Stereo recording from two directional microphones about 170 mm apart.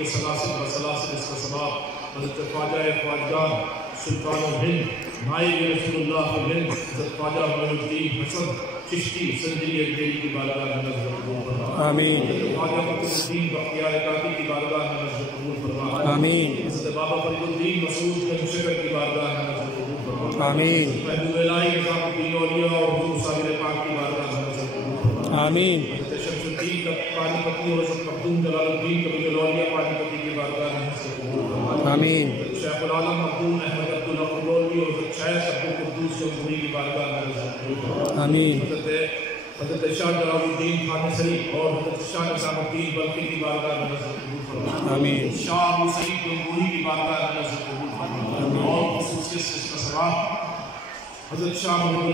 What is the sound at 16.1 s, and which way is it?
Mantra, 25° left (ahead or behind).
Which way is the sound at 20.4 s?
20° left (ahead or behind).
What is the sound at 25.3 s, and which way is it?
A man's voice, 30° left (ahead or behind).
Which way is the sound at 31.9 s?
20° left (ahead or behind).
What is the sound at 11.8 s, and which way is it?
Mantra, 25° left (ahead or behind).